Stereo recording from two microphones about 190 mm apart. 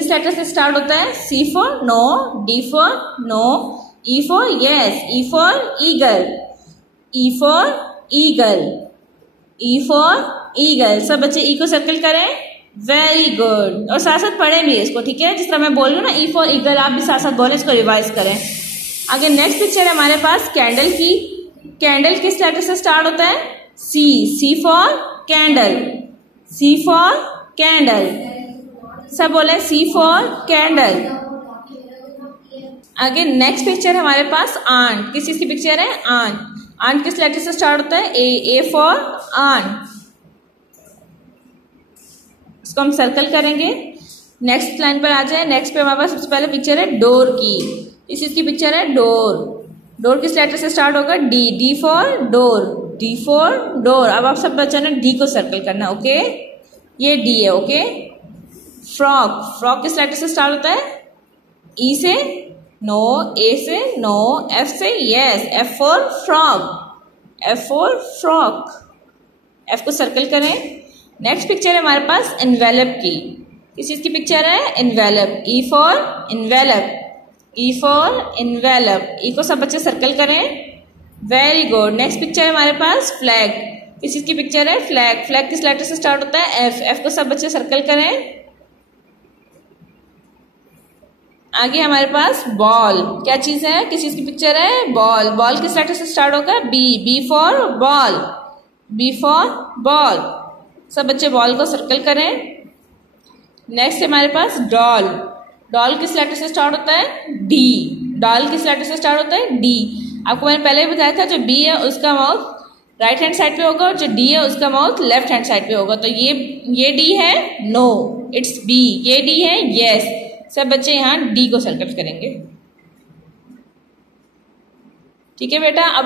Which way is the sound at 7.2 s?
10° right (ahead or behind).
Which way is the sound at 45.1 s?
15° right (ahead or behind).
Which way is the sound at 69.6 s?
15° right (ahead or behind).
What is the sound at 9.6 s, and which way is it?
A woman's voice, 10° right (ahead or behind).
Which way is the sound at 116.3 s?
Centre (ahead or behind).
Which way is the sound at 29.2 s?
10° right (ahead or behind).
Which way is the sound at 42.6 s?
15° right (ahead or behind).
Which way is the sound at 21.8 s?
15° right (ahead or behind).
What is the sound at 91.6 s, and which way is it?
A woman's voice, 25° right (ahead or behind).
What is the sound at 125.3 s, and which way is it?
A woman's voice, 25° right (ahead or behind).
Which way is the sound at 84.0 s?
20° right (ahead or behind).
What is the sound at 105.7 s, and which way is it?
A woman's voice, 25° right (ahead or behind).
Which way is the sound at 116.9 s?
25° right (ahead or behind).